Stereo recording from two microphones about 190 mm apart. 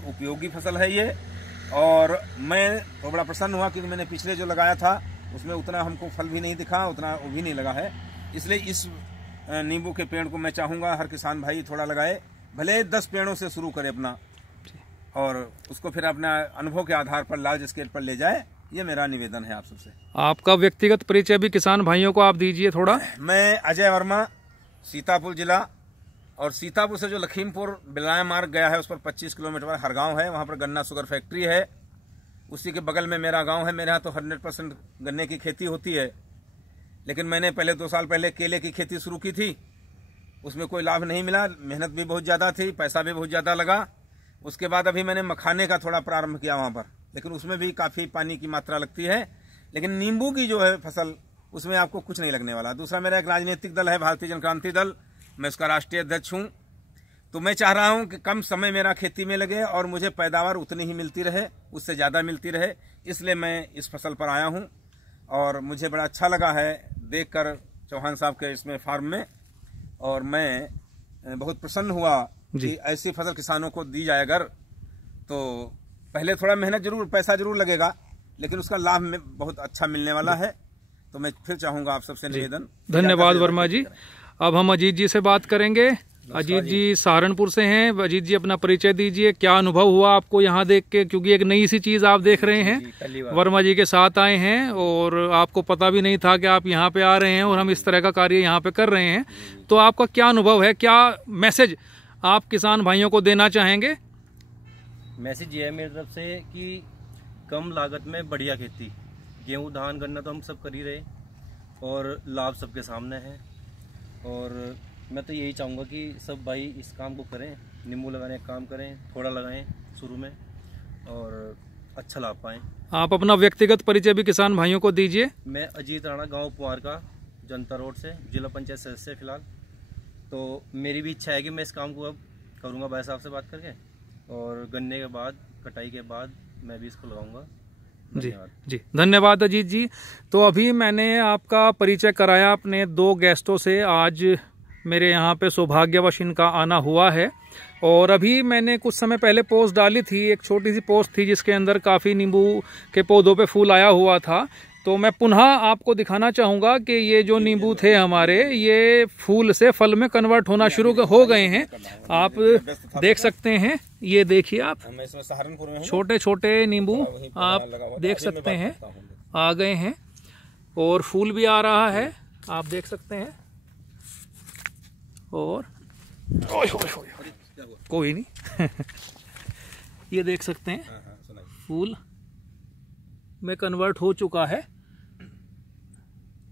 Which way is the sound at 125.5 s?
15° right (ahead or behind).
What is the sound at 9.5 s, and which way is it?
Speech, 10° right (ahead or behind).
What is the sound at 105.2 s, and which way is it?
Speech, 10° right (ahead or behind).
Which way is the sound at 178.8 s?
Centre (ahead or behind).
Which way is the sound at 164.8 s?
50° right (ahead or behind).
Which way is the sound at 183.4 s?
15° left (ahead or behind).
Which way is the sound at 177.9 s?
10° right (ahead or behind).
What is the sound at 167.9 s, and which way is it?
Speech, centre (ahead or behind).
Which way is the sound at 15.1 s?
10° right (ahead or behind).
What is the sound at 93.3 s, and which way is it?
Speech, 5° right (ahead or behind).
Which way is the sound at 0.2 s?
10° right (ahead or behind).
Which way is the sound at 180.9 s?
60° right (ahead or behind).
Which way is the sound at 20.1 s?
Centre (ahead or behind).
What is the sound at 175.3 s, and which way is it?
Speech, 5° right (ahead or behind).